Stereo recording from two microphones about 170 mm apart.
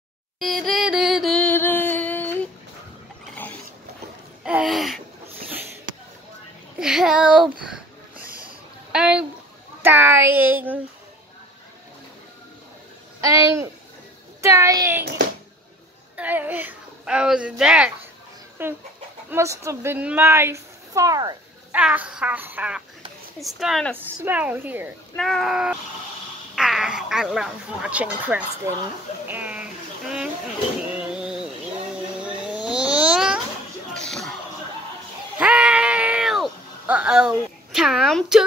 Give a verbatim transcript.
Help! I'm dying. I'm dying. What was that? It must have been my fart. Ah ha ha. It's starting to smell here. No. Ah, I love watching Preston. Help! Uh-oh. Time to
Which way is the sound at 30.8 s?
5° right (ahead or behind).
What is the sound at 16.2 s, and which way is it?
Speech, 10° right (ahead or behind).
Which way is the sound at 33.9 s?
5° left (ahead or behind).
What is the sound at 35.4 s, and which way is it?
Cat, 5° right (ahead or behind).